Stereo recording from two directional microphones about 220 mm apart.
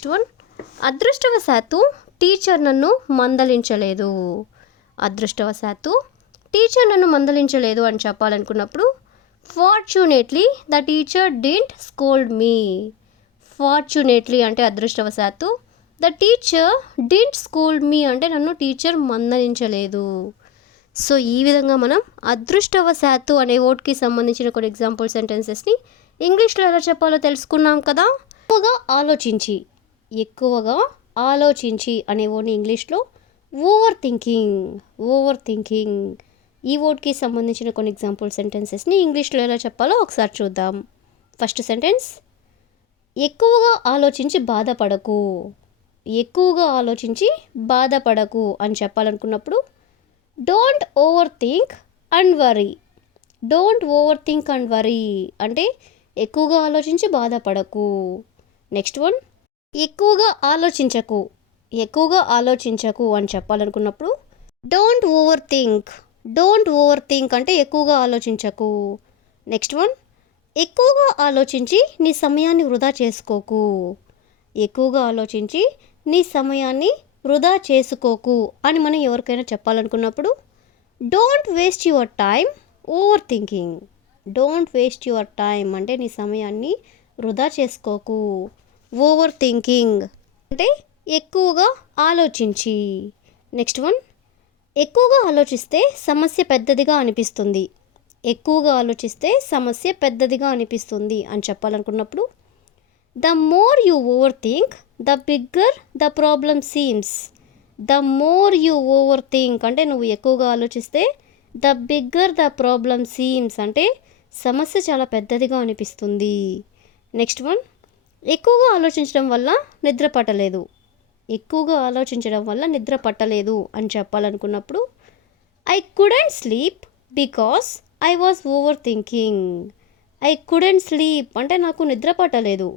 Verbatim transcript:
Next one, అదృష్టవశాత్తు teacher నన్ను మందలించలేదు. అదృష్టవశాత్తు టీచర్ నన్ను మందలించలేదు అని చెప్పాలనుకున్నప్పుడు fortunately the teacher didn't scold me. Fortunately అంటే అదృష్టవశాత్తు, the teacher didn't scold me అంటే నన్ను టీచర్ మందలించలేదు. సో ఈ విధంగా మనం అదృష్టవశాత్తు అనే వర్డ్కి సంబంధించిన కొన్ని ఎగ్జాంపుల్ సెంటెన్సెస్ని ఇంగ్లీష్లో ఎలా చెప్పాలో తెలుసుకున్నాం కదా. ఎక్కువగా ఆలోచించి, ఎక్కువగా ఆలోచించి అనే వర్డ్ని ఇంగ్లీష్లో ఓవర్ థింకింగ్, ఓవర్ థింకింగ్. ఈ వర్డ్కి సంబంధించిన కొన్ని ఎగ్జాంపుల్ సెంటెన్సెస్ని ఇంగ్లీష్లో ఎలా చెప్పాలో ఒకసారి చూద్దాం. ఫస్ట్ సెంటెన్స్, ఎక్కువగా ఆలోచించి బాధపడకు. ఎక్కువగా ఆలోచించి బాధపడకు అని చెప్పాలనుకున్నప్పుడు don't over think and worry. Don't over think and worry అంటే ఎక్కువగా ఆలోచించి బాధపడకు. నెక్స్ట్ వన్, ఎక్కువగా ఆలోచించకు. ఎక్కువగా ఆలోచించకు అని చెప్పాలనుకున్నప్పుడు don't over think. Don't over think అంటే ఎక్కువగా ఆలోచించకు. నెక్స్ట్ వన్, ఎక్కువగా ఆలోచించి నీ సమయాన్ని వృధా చేసుకోకు. ఎక్కువగా ఆలోచించి నీ సమయాన్ని వృధా చేసుకోకు అని మనం ఎవరికైనా చెప్పాలనుకున్నప్పుడు don't waste your time over thinking. Don't waste your time అంటే నీ సమయాన్ని వృధా చేసుకోకు. ఓవర్ థింకింగ్ అంటే ఎక్కువగా ఆలోచించి. నెక్స్ట్ వన్, ఎక్కువగా ఆలోచిస్తే సమస్య పెద్దదిగా అనిపిస్తుంది. ఎక్కువగా ఆలోచిస్తే సమస్య పెద్దదిగా అనిపిస్తుంది అని చెప్పాలనుకున్నప్పుడు the more you over think the bigger the problem seems. The more you over think అంటే నువ్వు ఎక్కువగా ఆలోచిస్తే the bigger the problem seems అంటే సమస్య చాలా పెద్దదిగా అనిపిస్తుంది. నెక్స్ట్ వన్, ఎక్కువగా ఆలోచించడం వల్ల నిద్ర పట్టలేదు. ఎక్కువగా ఆలోచించడం వల్ల నిద్ర పట్టలేదు అని చెప్పాలనుకున్నప్పుడు I couldn't sleep because I was over thinking. I couldn't sleep అంటే నాకు నిద్ర పట్టలేదు.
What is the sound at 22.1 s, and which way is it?
Speech, 40° left (ahead or behind).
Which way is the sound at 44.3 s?
30° left (ahead or behind).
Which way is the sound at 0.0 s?
45° left (ahead or behind).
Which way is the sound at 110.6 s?
35° left (ahead or behind).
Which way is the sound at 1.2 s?
45° left (ahead or behind).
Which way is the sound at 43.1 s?
30° left (ahead or behind).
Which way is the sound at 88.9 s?
35° left (ahead or behind).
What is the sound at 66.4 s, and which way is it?
A woman's voice, 35° left (ahead or behind).